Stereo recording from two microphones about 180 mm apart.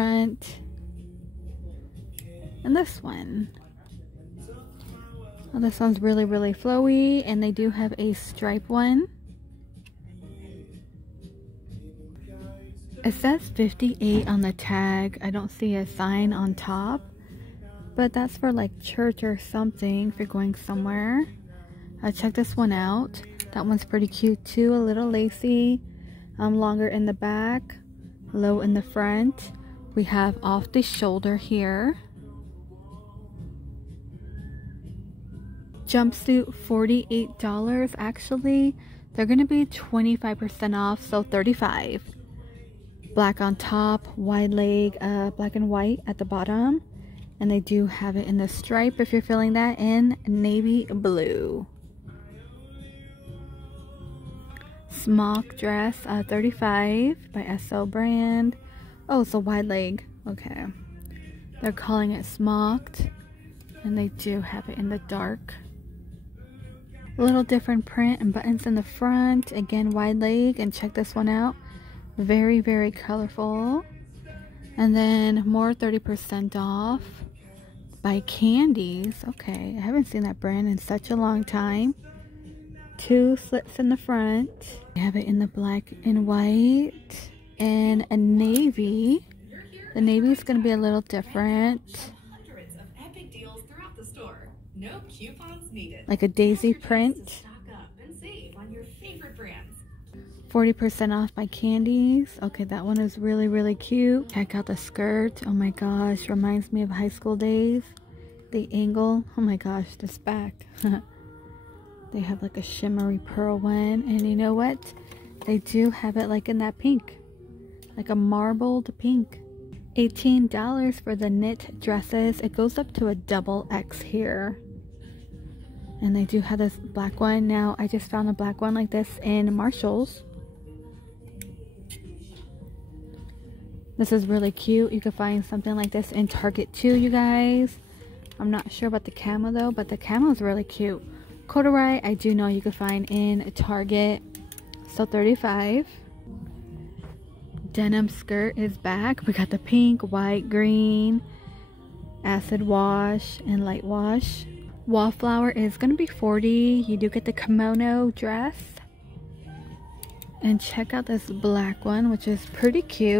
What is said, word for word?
And this one. Oh, this one's really, really flowy, and they do have a stripe one. It says fifty-eight on the tag. I don't see a sign on top, but that's for like church or something if you're going somewhere. Uh, check this one out. That one's pretty cute too. A little lacy, um, longer in the back, low in the front. We have off the shoulder here. Jumpsuit, forty-eight dollars. Actually, they're gonna be twenty-five percent off, so thirty-five dollars. Black on top, wide leg, uh, black and white at the bottom. And they do have it in the stripe if you're feeling that, in navy blue. Smock dress, uh, thirty-five dollars by S O brand. Oh, it's a wide leg. Okay. They're calling it smocked. And they do have it in the dark. A little different print and buttons in the front. Again, wide leg. And check this one out. Very, very colorful. And then more thirty percent off by Candies. Okay, I haven't seen that brand in such a long time. Two slits in the front. We have it in the black and white and a navy. The navy is going to be a little different. Like a daisy print. forty percent off by Candies. Okay, that one is really, really cute. Check out the skirt. Oh my gosh, reminds me of high school days. The angle. Oh my gosh, this back. They have like a shimmery pearl one. And you know what? They do have it like in that pink. Like a marbled pink. eighteen dollars for the knit dresses. It goes up to a double X here. And they do have this black one. Now, I just found a black one like this in Marshall's. This is really cute. You can find something like this in Target too, you guys. I'm not sure about the camo though, but the camo is really cute. Corduroy, I do know you can find in Target. So thirty-five dollars. Denim skirt is back. We got the pink, white, green, acid wash, and light wash. Wallflower is going to be forty dollars. You do get the kimono dress. And check out this black one, which is pretty cute.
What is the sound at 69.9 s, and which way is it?
A woman's voice, 15° left (ahead or behind).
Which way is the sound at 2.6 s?
20° left (ahead or behind).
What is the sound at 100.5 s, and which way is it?
Speech, 20° left (ahead or behind).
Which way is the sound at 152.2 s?
10° left (ahead or behind).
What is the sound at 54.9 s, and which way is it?
Speech, 10° left (ahead or behind).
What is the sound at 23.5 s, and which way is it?
A woman's voice, 20° left (ahead or behind).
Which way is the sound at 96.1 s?
20° left (ahead or behind).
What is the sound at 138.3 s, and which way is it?
Speech, 15° left (ahead or behind).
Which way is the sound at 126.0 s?
25° left (ahead or behind).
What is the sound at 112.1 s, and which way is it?
Speech, 20° left (ahead or behind).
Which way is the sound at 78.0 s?
20° left (ahead or behind).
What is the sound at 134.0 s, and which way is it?
Speech, 15° left (ahead or behind).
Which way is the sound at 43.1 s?
15° left (ahead or behind).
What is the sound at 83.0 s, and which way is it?
A woman's voice, 10° left (ahead or behind).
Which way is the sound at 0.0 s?
25° left (ahead or behind).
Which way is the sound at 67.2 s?
15° left (ahead or behind).